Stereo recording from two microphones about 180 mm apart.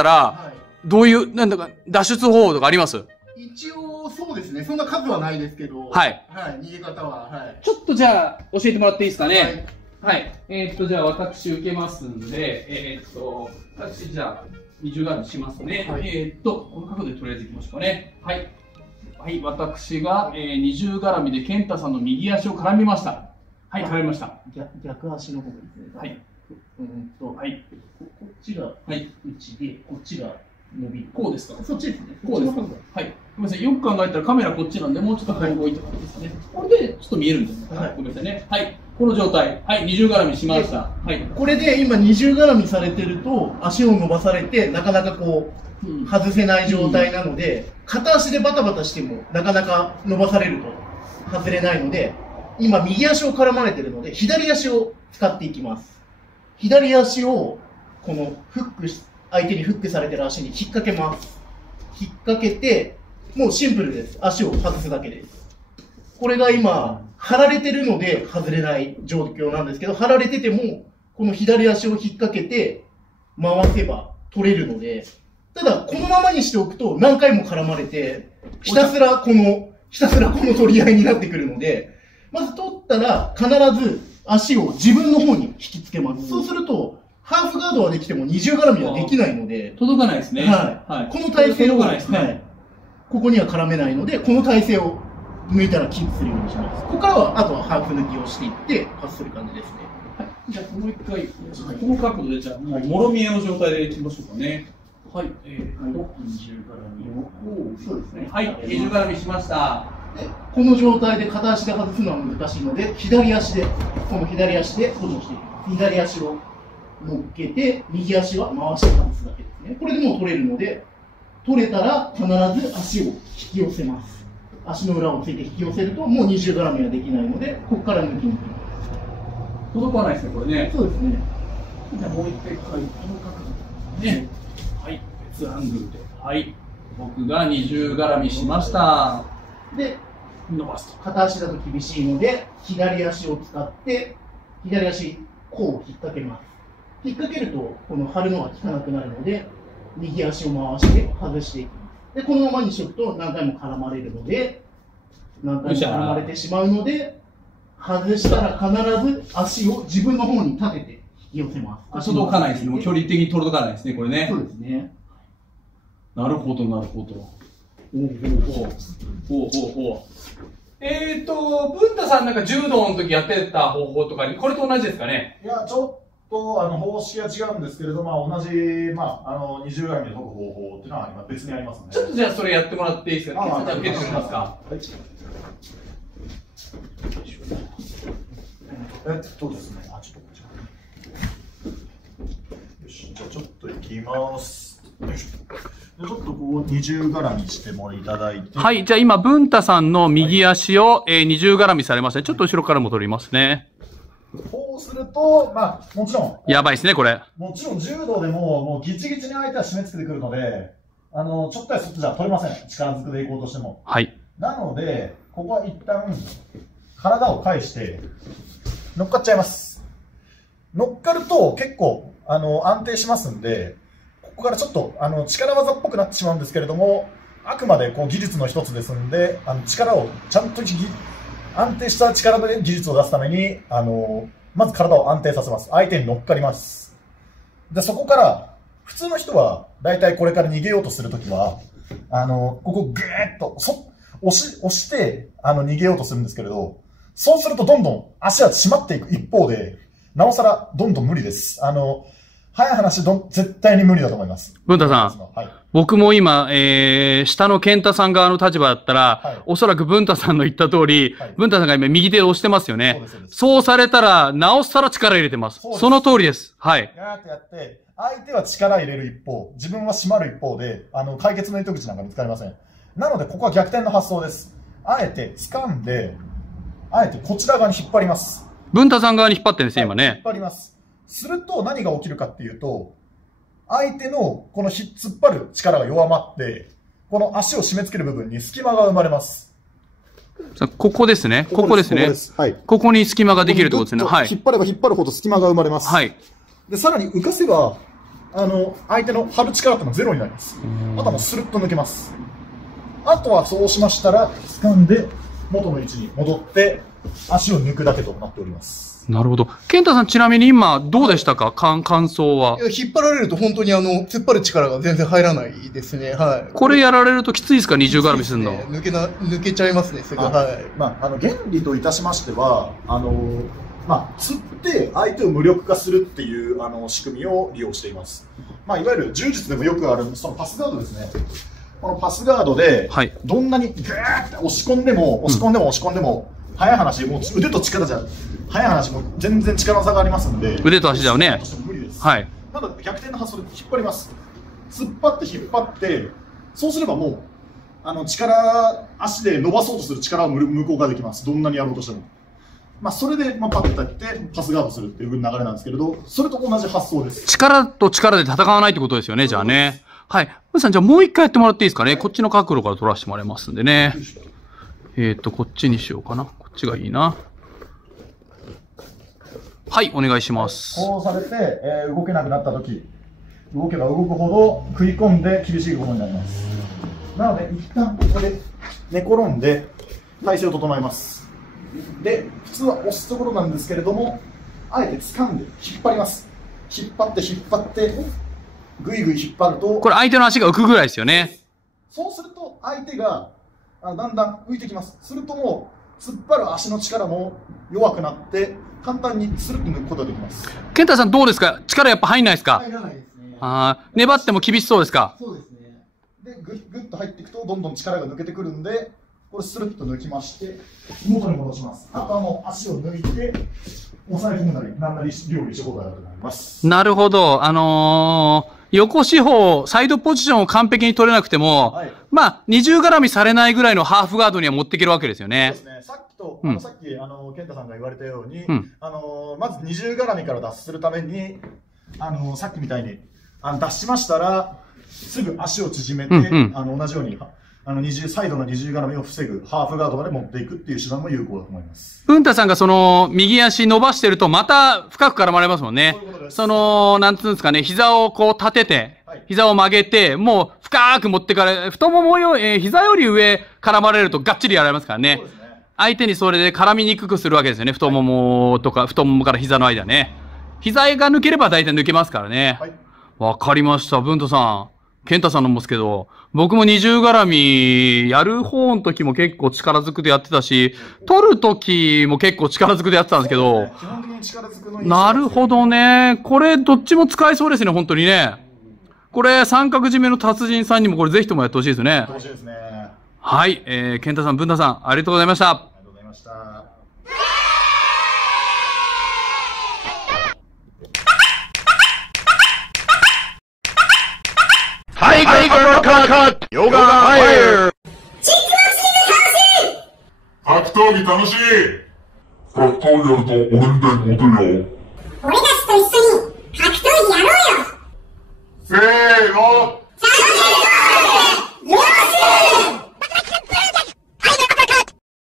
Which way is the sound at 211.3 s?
10° left (ahead or behind).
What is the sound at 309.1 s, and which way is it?
Speech, 5° right (ahead or behind).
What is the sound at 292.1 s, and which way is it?
Speech, 20° left (ahead or behind).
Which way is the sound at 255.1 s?
15° left (ahead or behind).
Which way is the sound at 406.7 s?
10° right (ahead or behind).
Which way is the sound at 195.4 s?
5° left (ahead or behind).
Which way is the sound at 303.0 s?
10° left (ahead or behind).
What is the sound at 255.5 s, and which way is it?
Speech, 5° right (ahead or behind).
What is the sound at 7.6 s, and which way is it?
Speech, 45° left (ahead or behind).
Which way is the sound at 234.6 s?
10° left (ahead or behind).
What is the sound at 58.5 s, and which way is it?
A man's voice, 5° left (ahead or behind).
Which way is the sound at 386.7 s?
5° right (ahead or behind).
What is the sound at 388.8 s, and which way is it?
A man's voice, 10° right (ahead or behind).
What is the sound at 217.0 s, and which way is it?
A man's voice, 10° left (ahead or behind).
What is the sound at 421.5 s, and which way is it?
A man's voice, centre (ahead or behind).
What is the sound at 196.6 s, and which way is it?
Speech, centre (ahead or behind).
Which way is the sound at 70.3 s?
5° left (ahead or behind).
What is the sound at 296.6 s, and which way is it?
A man's voice, 10° left (ahead or behind).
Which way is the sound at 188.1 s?
5° right (ahead or behind).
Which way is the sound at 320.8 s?
30° right (ahead or behind).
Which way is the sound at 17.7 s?
Centre (ahead or behind).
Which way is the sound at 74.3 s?
5° left (ahead or behind).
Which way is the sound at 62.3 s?
5° left (ahead or behind).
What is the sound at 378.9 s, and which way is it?
Speech, 10° right (ahead or behind).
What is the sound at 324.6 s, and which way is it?
A man's voice, 10° right (ahead or behind).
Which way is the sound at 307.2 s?
10° left (ahead or behind).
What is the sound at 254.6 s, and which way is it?
Speech, 5° right (ahead or behind).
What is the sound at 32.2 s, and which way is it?
Speech, centre (ahead or behind).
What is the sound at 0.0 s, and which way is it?
Speech, centre (ahead or behind).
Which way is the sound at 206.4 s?
5° right (ahead or behind).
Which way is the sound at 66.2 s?
Centre (ahead or behind).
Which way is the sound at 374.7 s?
10° right (ahead or behind).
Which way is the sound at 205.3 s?
5° left (ahead or behind).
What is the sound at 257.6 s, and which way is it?
A man's voice, 5° right (ahead or behind).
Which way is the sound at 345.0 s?
Centre (ahead or behind).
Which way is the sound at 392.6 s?
10° right (ahead or behind).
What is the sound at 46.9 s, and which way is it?
A man's voice, centre (ahead or behind).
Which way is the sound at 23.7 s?
Centre (ahead or behind).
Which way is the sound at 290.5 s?
Centre (ahead or behind).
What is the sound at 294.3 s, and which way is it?
Speech, 25° left (ahead or behind).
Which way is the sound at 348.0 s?
Centre (ahead or behind).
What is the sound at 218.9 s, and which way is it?
A man's voice, 5° left (ahead or behind).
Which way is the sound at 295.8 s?
Centre (ahead or behind).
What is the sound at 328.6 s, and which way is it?
A man's voice, centre (ahead or behind).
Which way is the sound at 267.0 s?
10° left (ahead or behind).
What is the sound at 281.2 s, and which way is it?
A man's voice, 10° left (ahead or behind).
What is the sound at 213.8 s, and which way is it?
Speech, 5° right (ahead or behind).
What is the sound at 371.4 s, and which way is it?
Speech, 15° right (ahead or behind).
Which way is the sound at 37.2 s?
Centre (ahead or behind).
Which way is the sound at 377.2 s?
15° left (ahead or behind).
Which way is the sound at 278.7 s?
5° right (ahead or behind).